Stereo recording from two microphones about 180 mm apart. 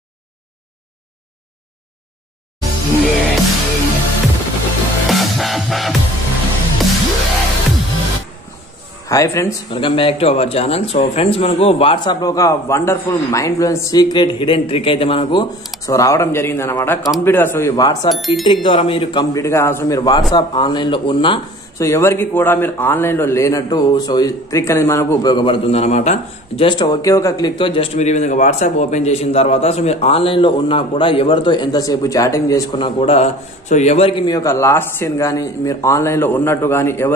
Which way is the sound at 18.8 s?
30° left (ahead or behind).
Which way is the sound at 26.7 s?
25° left (ahead or behind).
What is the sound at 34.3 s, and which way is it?
A man's voice, 15° left (ahead or behind).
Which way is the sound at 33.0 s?
35° left (ahead or behind).